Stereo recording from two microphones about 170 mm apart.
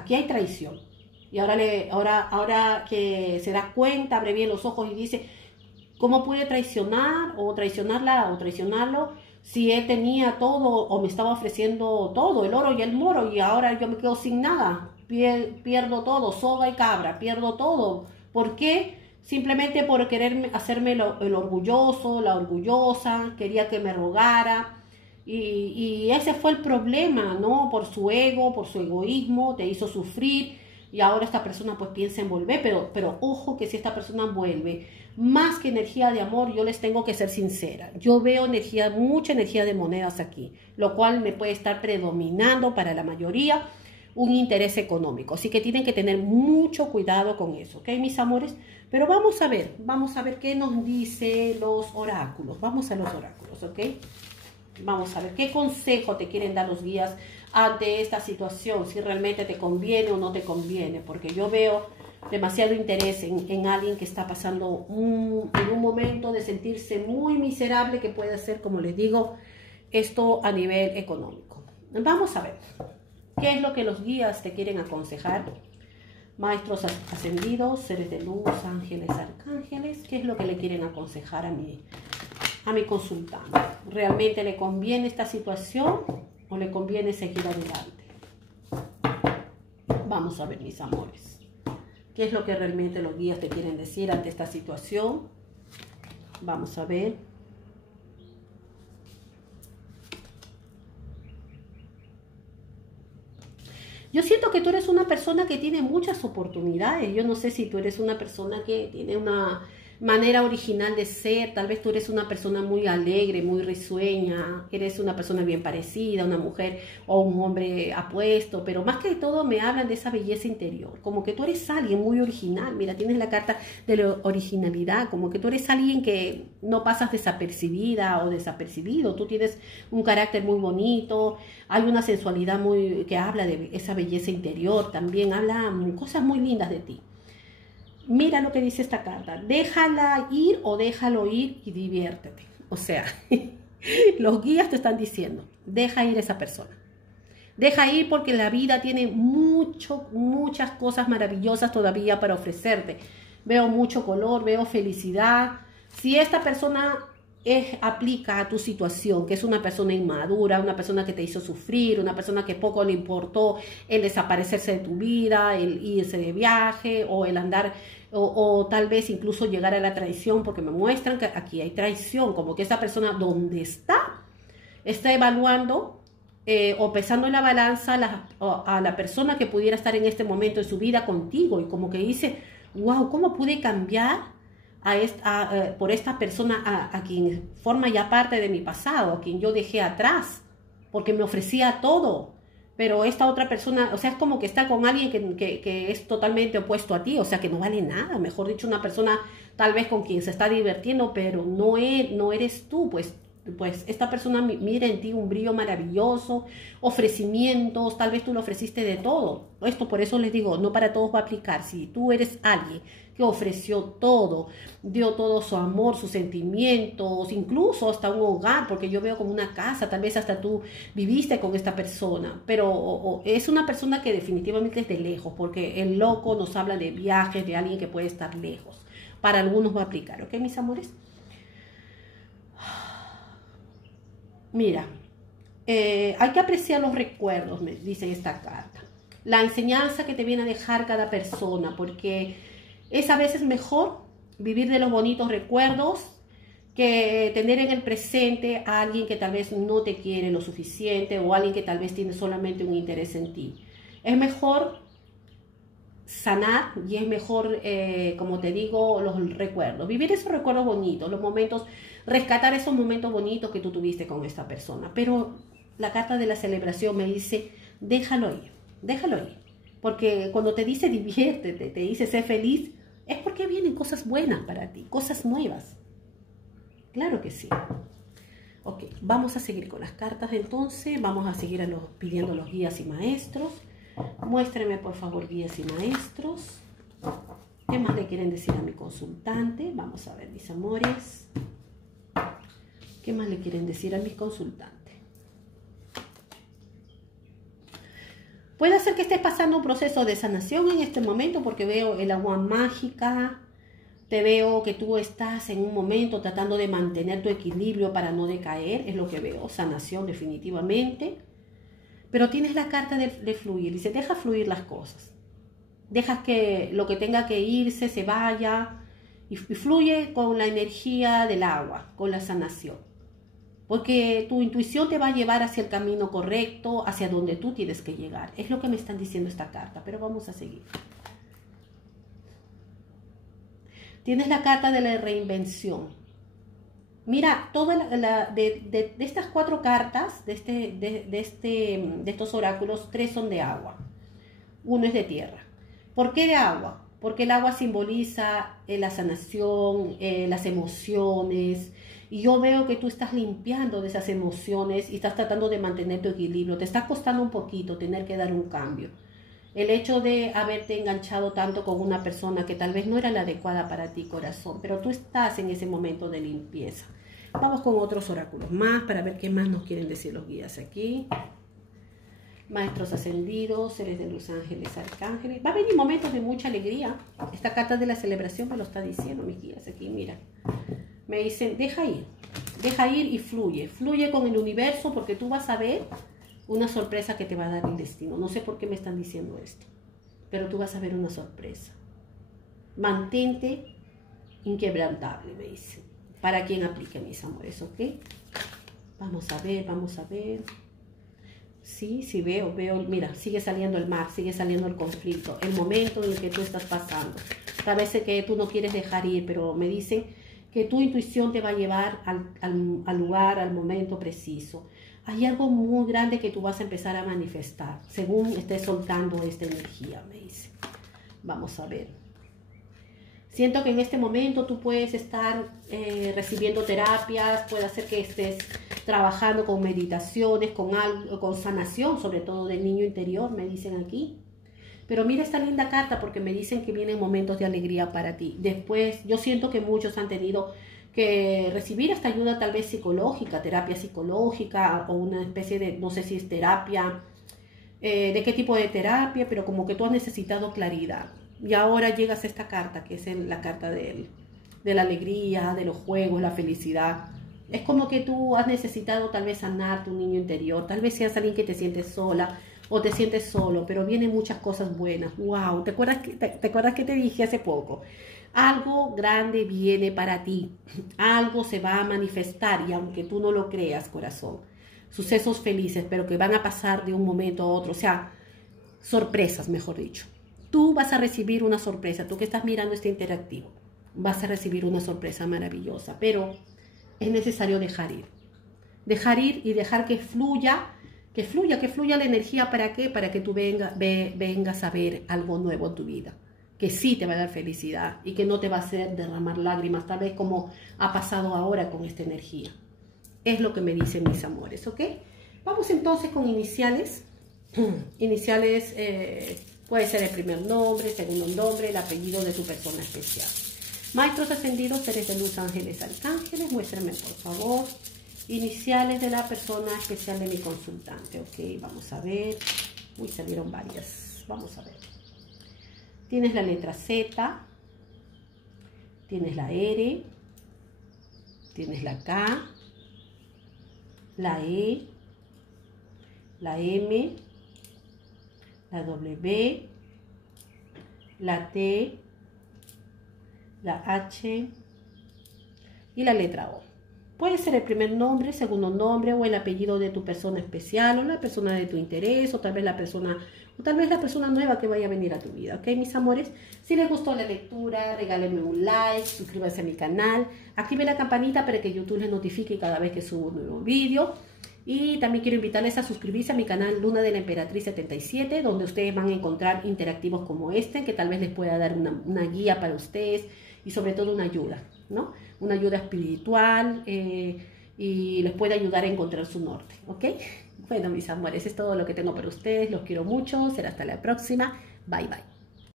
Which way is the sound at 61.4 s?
45° right (ahead or behind).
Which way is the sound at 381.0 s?
55° right (ahead or behind).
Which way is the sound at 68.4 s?
70° right (ahead or behind).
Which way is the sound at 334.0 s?
50° right (ahead or behind).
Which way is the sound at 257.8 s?
50° right (ahead or behind).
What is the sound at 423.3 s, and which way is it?
A woman's voice, 55° right (ahead or behind).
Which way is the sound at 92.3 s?
65° right (ahead or behind).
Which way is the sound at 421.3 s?
50° right (ahead or behind).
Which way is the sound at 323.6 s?
50° right (ahead or behind).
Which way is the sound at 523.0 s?
60° right (ahead or behind).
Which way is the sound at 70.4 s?
65° right (ahead or behind).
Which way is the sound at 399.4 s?
55° right (ahead or behind).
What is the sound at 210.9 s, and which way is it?
A woman's voice, 55° right (ahead or behind).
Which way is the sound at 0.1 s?
45° right (ahead or behind).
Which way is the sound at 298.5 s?
50° right (ahead or behind).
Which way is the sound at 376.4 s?
55° right (ahead or behind).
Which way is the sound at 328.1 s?
50° right (ahead or behind).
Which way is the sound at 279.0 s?
65° right (ahead or behind).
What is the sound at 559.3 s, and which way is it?
A woman's voice, 65° right (ahead or behind).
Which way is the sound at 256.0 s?
50° right (ahead or behind).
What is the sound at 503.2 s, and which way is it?
A woman's voice, 60° right (ahead or behind).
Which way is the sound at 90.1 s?
50° right (ahead or behind).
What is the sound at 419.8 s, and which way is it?
Speech, 15° right (ahead or behind).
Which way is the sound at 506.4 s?
70° right (ahead or behind).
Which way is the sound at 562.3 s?
55° right (ahead or behind).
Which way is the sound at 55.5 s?
55° right (ahead or behind).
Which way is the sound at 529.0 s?
50° right (ahead or behind).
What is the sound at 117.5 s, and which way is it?
Speech, 55° right (ahead or behind).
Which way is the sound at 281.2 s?
65° right (ahead or behind).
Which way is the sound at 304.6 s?
50° right (ahead or behind).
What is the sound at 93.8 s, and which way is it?
Speech, 55° right (ahead or behind).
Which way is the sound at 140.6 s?
50° right (ahead or behind).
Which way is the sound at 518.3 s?
50° right (ahead or behind).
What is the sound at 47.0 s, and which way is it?
A woman's voice, 50° right (ahead or behind).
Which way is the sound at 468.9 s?
55° right (ahead or behind).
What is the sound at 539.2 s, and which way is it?
A woman's voice, 50° right (ahead or behind).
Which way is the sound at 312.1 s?
55° right (ahead or behind).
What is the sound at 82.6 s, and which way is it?
A woman's voice, 50° right (ahead or behind).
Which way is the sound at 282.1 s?
55° right (ahead or behind).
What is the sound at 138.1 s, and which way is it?
Speech, 50° right (ahead or behind).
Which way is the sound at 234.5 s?
50° right (ahead or behind).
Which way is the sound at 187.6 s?
50° right (ahead or behind).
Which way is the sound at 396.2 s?
55° right (ahead or behind).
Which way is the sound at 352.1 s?
50° right (ahead or behind).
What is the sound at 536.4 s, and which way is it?
A woman's voice, 50° right (ahead or behind).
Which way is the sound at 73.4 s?
50° right (ahead or behind).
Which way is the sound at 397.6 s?
45° right (ahead or behind).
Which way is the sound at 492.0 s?
60° right (ahead or behind).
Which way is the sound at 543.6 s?
50° right (ahead or behind).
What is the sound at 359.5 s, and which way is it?
A woman's voice, 50° right (ahead or behind).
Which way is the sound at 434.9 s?
60° right (ahead or behind).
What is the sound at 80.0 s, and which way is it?
A woman's voice, 50° right (ahead or behind).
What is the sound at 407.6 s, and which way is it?
A woman's voice, 55° right (ahead or behind).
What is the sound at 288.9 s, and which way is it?
A woman's voice, 50° right (ahead or behind).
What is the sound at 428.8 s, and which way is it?
A woman's voice, 55° right (ahead or behind).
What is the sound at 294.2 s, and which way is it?
A woman's voice, 45° right (ahead or behind).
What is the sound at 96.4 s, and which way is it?
A woman's voice, 50° right (ahead or behind).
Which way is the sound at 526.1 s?
50° right (ahead or behind).